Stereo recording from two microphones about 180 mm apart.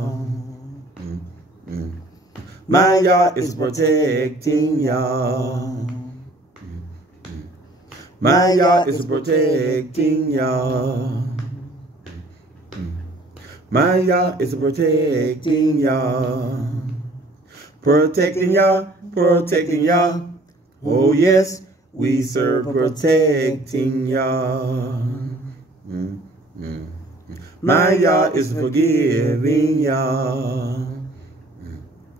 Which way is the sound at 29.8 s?
60° right (ahead or behind).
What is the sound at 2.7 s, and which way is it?
Speech, 20° left (ahead or behind).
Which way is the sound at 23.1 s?
65° right (ahead or behind).